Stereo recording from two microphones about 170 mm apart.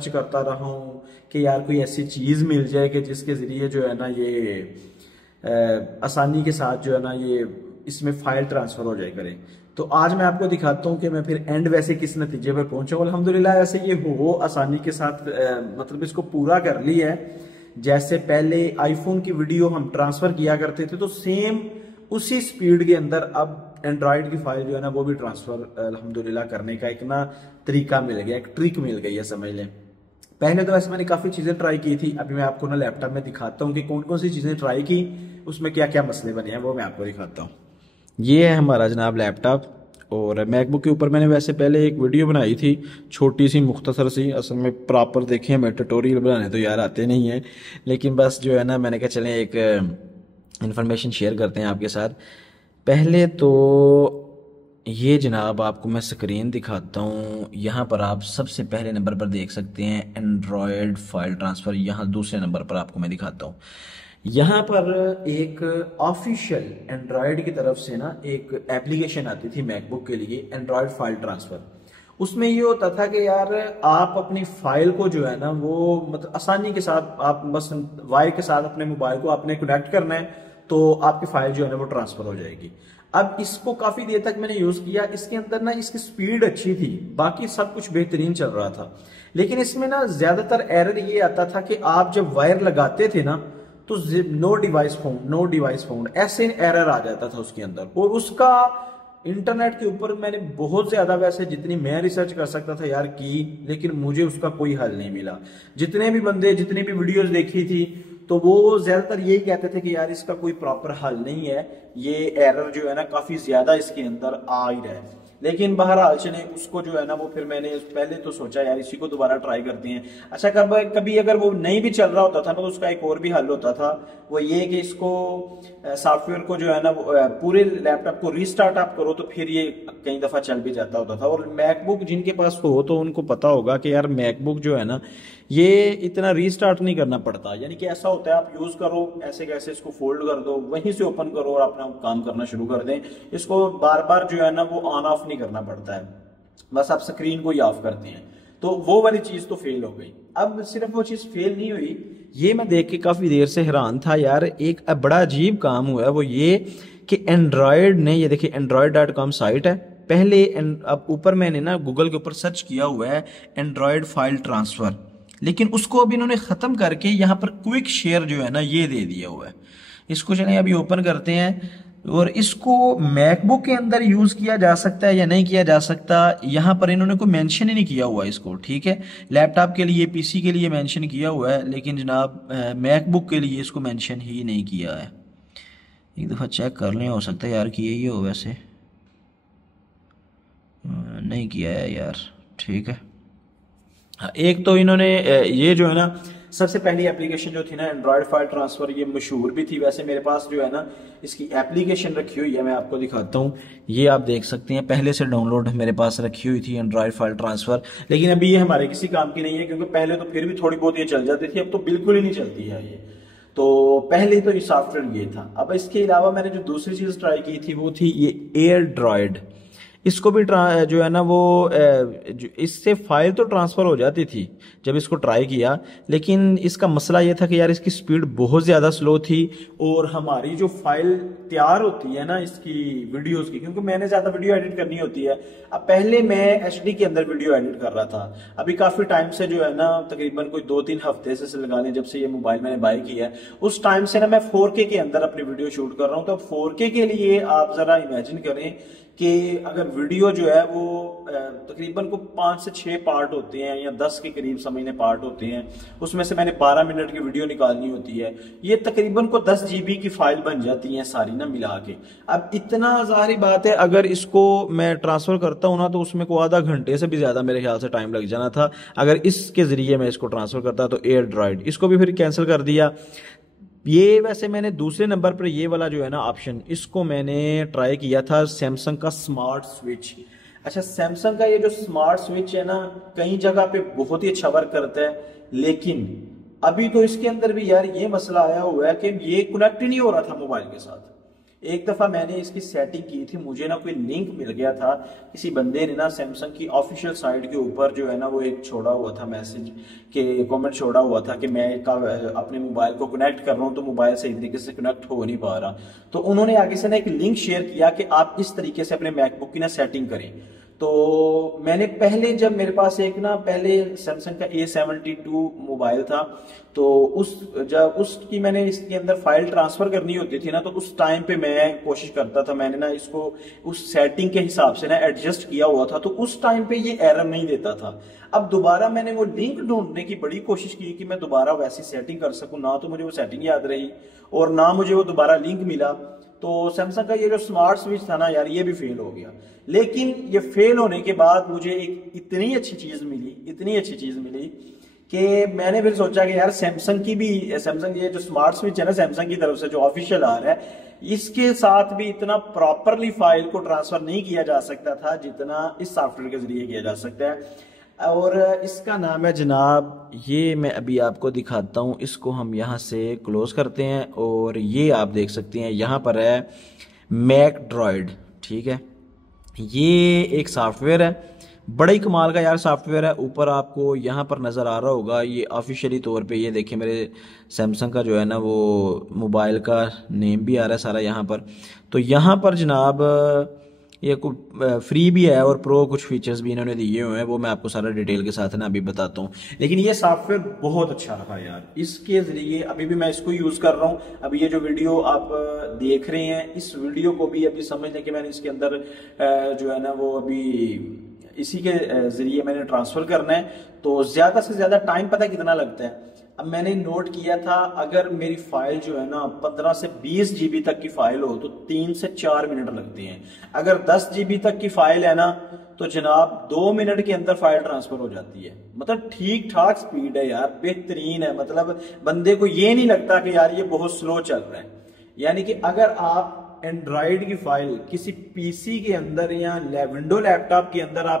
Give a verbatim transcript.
करता रहा हूँ कि यार कोई ऐसी चीज़ मिल जाए कि जिसके ज़रिए जो है ना ये आ, आसानी के साथ जो है ना ये इसमें फ़ाइल ट्रांसफ़र हो जाए करें। तो आज मैं आपको दिखाता हूँ कि मैं फिर एंड वैसे किस नतीजे पर पहुँचा। अल्हम्दुलिल्लाह ऐसे ये हो आसानी के साथ आ, मतलब इसको पूरा कर लिया है। जैसे पहले आईफोन की वीडियो हम ट्रांसफ़र किया करते थे तो सेम उसी स्पीड के अंदर अब एंड्रॉयड की फाइल जो है ना वो भी ट्रांसफ़र अल्हम्दुलिल्लाह करने का एक ना तरीका मिल गया, एक ट्रिक मिल गई है समझ लें। पहले तो वैसे मैंने काफ़ी चीज़ें ट्राई की थी, अभी मैं आपको ना लैपटॉप में दिखाता हूँ कि कौन कौन सी चीज़ें ट्राई की, उसमें क्या क्या मसले बने हैं वो मैं आपको दिखाता हूँ। ये है हमारा जनाब लैपटॉप और मैकबुक के ऊपर मैंने वैसे पहले एक वीडियो बनाई थी छोटी सी मुख्तसर सी, असल में प्रॉपर देखें मैं ट्यूटोरियल बनाने तो यार आते नहीं है, लेकिन बस जो है ना मैंने कहा चलें एक इन्फॉर्मेशन शेयर करते हैं आपके साथ। पहले तो ये जनाब आपको मैं स्क्रीन दिखाता हूँ, यहाँ पर आप सबसे पहले नंबर पर देख सकते हैं एंड्रॉयड फाइल ट्रांसफ़र, यहाँ दूसरे नंबर पर आपको मैं दिखाता हूँ। यहाँ पर एक ऑफिशियल एंड्रॉयड की तरफ से ना एक एप्लीकेशन आती थी मैकबुक के लिए, एंड्रॉयड फाइल ट्रांसफ़र। उसमें ये होता था कि यार आप अपनी फाइल को जो है ना वो मतलब आसानी के साथ आप बस वायर के साथ अपने मोबाइल को आपने कनेक्ट करना है तो आपकी फाइल जो है ना वो ट्रांसफ़र हो जाएगी। अब इसको काफ़ी देर तक मैंने यूज़ किया, इसके अंदर ना इसकी स्पीड अच्छी थी, बाकी सब कुछ बेहतरीन चल रहा था, लेकिन इसमें ना ज़्यादातर एरर ये आता था कि आप जब वायर लगाते थे ना तो no device found, no device found ऐसे एरर आ जाता था उसके अंदर। और उसका इंटरनेट के ऊपर मैंने बहुत ज़्यादा वैसे जितनी मैं रिसर्च कर सकता था यार की, लेकिन मुझे उसका कोई हल नहीं मिला। जितने भी बंदे जितनी भी वीडियोस देखी थी तो वो ज़्यादातर यही कहते थे कि यार इसका कोई प्रॉपर हल नहीं है, ये एरर जो है ना काफ़ी ज़्यादा इसके अंदर आ ही रहा है। लेकिन बहरहाल चले उसको जो है ना वो फिर मैंने पहले तो सोचा यार इसी को दोबारा ट्राई करते हैं। अच्छा कब कभी अगर वो नहीं भी चल रहा होता था ना तो उसका एक और भी हल होता था, वो ये कि इसको सॉफ्टवेयर को जो है ना पूरे लैपटॉप को रीस्टार्ट आप करो तो फिर ये कई दफ़ा चल भी जाता होता था। और मैकबुक जिनके पास हो तो उनको पता होगा कि यार मैकबुक जो है ना ये इतना रीस्टार्ट नहीं करना पड़ता, यानी कि ऐसा होता है आप यूज़ करो ऐसे कैसे इसको फोल्ड कर दो, वहीं से ओपन करो और अपना काम करना शुरू कर दें। इसको बार बार जो है ना वो ऑन ऑफ नहीं करना पड़ता है, बस आप स्क्रीन को ही ऑफ करते हैं। तो वो वाली चीज़ तो फेल हो गई। अब सिर्फ वो चीज़ फेल नहीं हुई, ये मैं देख के काफ़ी देर से हैरान था यार, एक बड़ा अजीब काम हुआ है वो ये कि एंड्रॉयड ने, ये देखिए एंड्रॉयड डॉट कॉम साइट है, पहले अब ऊपर मैंने ना गूगल के ऊपर सर्च किया हुआ है एंड्रॉयड फाइल ट्रांसफ़र, लेकिन उसको अभी इन्होंने ख़त्म करके यहाँ पर क्विक शेयर जो है ना ये दे दिया हुआ है। इसको चलिए अभी ओपन करते हैं और इसको मैकबुक के अंदर यूज़ किया जा सकता है या नहीं किया जा सकता, यहाँ पर इन्होंने कोई मेंशन ही नहीं किया हुआ इसको, ठीक है। लैपटॉप के लिए पीसी के लिए मेंशन किया हुआ है, लेकिन जनाब मैकबुक के लिए इसको मेंशन ही नहीं किया है। एक दफ़ा चेक कर लें, हो सकता है यार कि यही हो, वैसे नहीं किया है यार, ठीक है। एक तो इन्होंने ये जो है ना सबसे पहली एप्लीकेशन जो थी ना एंड्रॉयड फाइल ट्रांसफ़र, ये मशहूर भी थी, वैसे मेरे पास जो है ना इसकी एप्लीकेशन रखी हुई है, मैं आपको दिखाता हूँ। ये आप देख सकते हैं पहले से डाउनलोड मेरे पास रखी हुई थी एंड्रॉयड फाइल ट्रांसफ़र, लेकिन अभी ये हमारे किसी काम की नहीं है, क्योंकि पहले तो फिर भी थोड़ी बहुत ये चल जाती थी, अब तो बिल्कुल ही नहीं चलती है ये। तो पहले तो ये सॉफ्टवेयर ये था। अब इसके अलावा मैंने जो दूसरी चीज़ ट्राई की थी वो थी ये एयर ड्रॉयड, इसको भी जो है ना वो जो इससे फाइल तो ट्रांसफ़र हो जाती थी जब इसको ट्राई किया, लेकिन इसका मसला ये था कि यार इसकी स्पीड बहुत ज़्यादा स्लो थी और हमारी जो फाइल तैयार होती है ना इसकी वीडियोस की, क्योंकि मैंने ज़्यादा वीडियो एडिट करनी होती है। अब पहले मैं एच डी के अंदर वीडियो एडिट कर रहा था, अभी काफ़ी टाइम से जो है ना तकरीबन कोई दो तीन हफ्ते से लगा लें जब से ये मोबाइल मैंने बाय किया है, उस टाइम से ना मैं फोर के के अंदर अपनी वीडियो शूट कर रहा हूँ। तो फोर के के लिए आप ज़रा इमेजिन करें कि अगर वीडियो जो है वो तकरीबन को पाँच से छः पार्ट होते हैं या दस के करीब समझने पार्ट होते हैं, उसमें से मैंने बारह मिनट की वीडियो निकालनी होती है, ये तकरीबन को दस जीबी की फाइल बन जाती हैं सारी ना मिला के। अब इतना ज़ाहिर बात है अगर इसको मैं ट्रांसफ़र करता हूँ ना तो उसमें को आधा घंटे से भी ज़्यादा मेरे ख्याल से टाइम लग जाना था अगर इसके ज़रिए मैं इसको ट्रांसफ़र करता। तो एयर ड्रॉइड इसको भी फिर कैंसिल कर दिया। ये वैसे मैंने दूसरे नंबर पर ये वाला जो है ना ऑप्शन, इसको मैंने ट्राई किया था सैमसंग का स्मार्ट स्विच। अच्छा, सैमसंग का ये जो स्मार्ट स्विच है ना कई जगह पे बहुत ही अच्छा वर्क करता है, लेकिन अभी तो इसके अंदर भी यार ये मसला आया हुआ है कि ये कनेक्ट ही नहीं हो रहा था मोबाइल के साथ। एक दफ़ा मैंने इसकी सेटिंग की थी, मुझे ना कोई लिंक मिल गया था, किसी बंदे ने ना सैमसंग की ऑफिशियल साइट के ऊपर जो है ना वो एक छोड़ा हुआ था मैसेज के कमेंट छोड़ा हुआ था कि मैं का अपने मोबाइल को कनेक्ट कर रहा हूँ तो मोबाइल सही तरीके से कनेक्ट हो नहीं पा रहा। तो उन्होंने आगे से ना एक लिंक शेयर किया कि आप इस तरीके से अपने मैकबुक की ना सेटिंग करें। तो मैंने पहले जब मेरे पास एक ना पहले सैमसंग का ए सेवेंटी टू मोबाइल था, तो उस जब उसकी मैंने इसके अंदर फाइल ट्रांसफ़र करनी होती थी ना तो उस टाइम पे मैं कोशिश करता था, मैंने ना इसको उस सेटिंग के हिसाब से ना एडजस्ट किया हुआ था, तो उस टाइम पे ये एरर नहीं देता था। अब दोबारा मैंने वो लिंक ढूंढने की बड़ी कोशिश की कि मैं दोबारा वैसी सेटिंग कर सकूं, ना तो मुझे वो सेटिंग याद रही और ना मुझे वो दोबारा लिंक मिला। तो सैमसंग का ये जो स्मार्ट स्विच था ना यार ये भी फेल हो गया। लेकिन ये फेल होने के बाद मुझे एक इतनी अच्छी चीज़ मिली, इतनी अच्छी चीज़ मिली कि मैंने फिर सोचा कि यार सैमसंग की भी सैमसंग ये जो स्मार्ट स्विच है ना सैमसंग की तरफ से जो ऑफिशियल आ रहा है, इसके साथ भी इतना प्रॉपरली फाइल को ट्रांसफर नहीं किया जा सकता था जितना इस सॉफ्टवेयर के जरिए किया जा सकता है। और इसका नाम है जनाब, ये मैं अभी आपको दिखाता हूँ, इसको हम यहाँ से क्लोज करते हैं और ये आप देख सकते हैं यहाँ पर है मैक ड्रॉइड। ठीक है, ये एक सॉफ्टवेयर है, बड़ा ही कमाल का यार सॉफ्टवेयर है। ऊपर आपको यहाँ पर नज़र आ रहा होगा ये ऑफिशियली तौर पे, ये देखिए मेरे सैमसंग का जो है ना वो मोबाइल का नेम भी आ रहा है सारा यहाँ पर। तो यहाँ पर जनाब ये कुछ फ्री भी है और प्रो कुछ फीचर्स भी इन्होंने दिए हुए हैं, वो मैं आपको सारा डिटेल के साथ ना अभी बताता हूँ। लेकिन ये सॉफ्टवेयर बहुत अच्छा रहा यार, इसके ज़रिए अभी भी मैं इसको यूज़ कर रहा हूँ। अभी ये जो वीडियो आप देख रहे हैं इस वीडियो को भी अभी समझ लें कि मैंने इसके अंदर जो है ना वो अभी इसी के ज़रिए मैंने ट्रांसफ़र करना है। तो ज़्यादा से ज़्यादा टाइम पता कितना लगता है, अब मैंने नोट किया था अगर मेरी फाइल जो है ना पंद्रह से बीस जीबी तक की फाइल हो तो तीन से चार मिनट लगते हैं। अगर दस जीबी तक की फाइल है ना तो जनाब दो मिनट के अंदर फाइल ट्रांसफर हो जाती है। मतलब ठीक ठाक स्पीड है यार, बेहतरीन है। मतलब बंदे को ये नहीं लगता कि यार ये बहुत स्लो चल रहा है। यानी कि अगर आप एंड्रॉइड की फाइल किसी पीसी के अंदर या विंडो लैपटॉप के अंदर आप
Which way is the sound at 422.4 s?
10° left (ahead or behind).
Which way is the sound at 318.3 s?
10° left (ahead or behind).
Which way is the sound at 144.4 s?
5° left (ahead or behind).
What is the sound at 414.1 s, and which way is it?
A man's voice, 10° left (ahead or behind).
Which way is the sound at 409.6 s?
10° left (ahead or behind).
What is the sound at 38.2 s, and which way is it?
A man's voice, centre (ahead or behind).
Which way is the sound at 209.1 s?
15° left (ahead or behind).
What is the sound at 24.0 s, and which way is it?
Speech, 20° left (ahead or behind).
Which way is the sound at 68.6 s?
25° left (ahead or behind).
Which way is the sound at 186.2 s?
5° left (ahead or behind).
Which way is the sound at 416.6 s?
10° left (ahead or behind).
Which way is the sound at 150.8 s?
20° left (ahead or behind).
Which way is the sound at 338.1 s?
5° left (ahead or behind).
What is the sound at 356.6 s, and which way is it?
A man's voice, 5° left (ahead or behind).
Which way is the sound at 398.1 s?
10° left (ahead or behind).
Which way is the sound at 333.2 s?
10° left (ahead or behind).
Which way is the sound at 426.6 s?
20° left (ahead or behind).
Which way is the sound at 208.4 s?
35° left (ahead or behind).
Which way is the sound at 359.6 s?
10° left (ahead or behind).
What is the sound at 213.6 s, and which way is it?
A man's voice, 10° left (ahead or behind).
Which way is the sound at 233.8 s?
10° left (ahead or behind).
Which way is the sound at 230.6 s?
15° left (ahead or behind).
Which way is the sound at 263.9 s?
5° right (ahead or behind).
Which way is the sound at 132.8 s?
Centre (ahead or behind).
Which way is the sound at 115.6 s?
10° left (ahead or behind).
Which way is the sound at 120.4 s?
10° left (ahead or behind).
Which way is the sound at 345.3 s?
15° left (ahead or behind).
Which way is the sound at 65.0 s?
20° left (ahead or behind).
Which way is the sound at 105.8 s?
25° left (ahead or behind).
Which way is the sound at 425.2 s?
Centre (ahead or behind).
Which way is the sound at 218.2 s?
15° left (ahead or behind).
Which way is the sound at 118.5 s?
10° left (ahead or behind).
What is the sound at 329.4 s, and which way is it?
A man's voice, 10° left (ahead or behind).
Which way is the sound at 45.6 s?
10° left (ahead or behind).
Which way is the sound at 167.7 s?
Centre (ahead or behind).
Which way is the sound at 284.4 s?
Centre (ahead or behind).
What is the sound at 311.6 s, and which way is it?
A man's voice, 10° left (ahead or behind).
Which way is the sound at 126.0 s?
5° left (ahead or behind).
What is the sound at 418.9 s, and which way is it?
A man's voice, 10° left (ahead or behind).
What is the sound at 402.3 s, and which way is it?
A man's voice, 10° left (ahead or behind).